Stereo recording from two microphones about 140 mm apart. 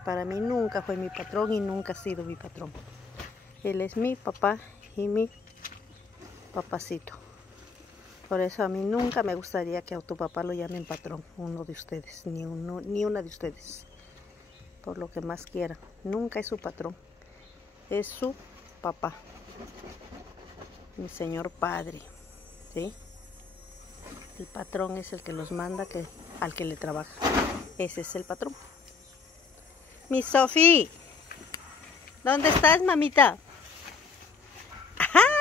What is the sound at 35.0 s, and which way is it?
Dog, 10° left (ahead or behind).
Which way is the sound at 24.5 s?
10° left (ahead or behind).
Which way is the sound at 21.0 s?
15° left (ahead or behind).